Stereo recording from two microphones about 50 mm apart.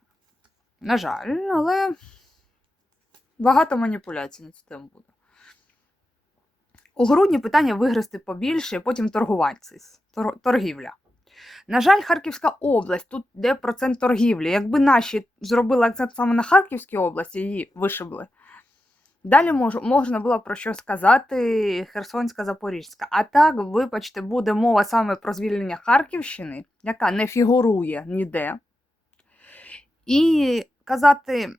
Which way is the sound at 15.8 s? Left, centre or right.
Centre.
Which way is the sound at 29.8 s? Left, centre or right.
Centre.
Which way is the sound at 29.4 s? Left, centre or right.
Left.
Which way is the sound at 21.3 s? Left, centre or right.
Centre.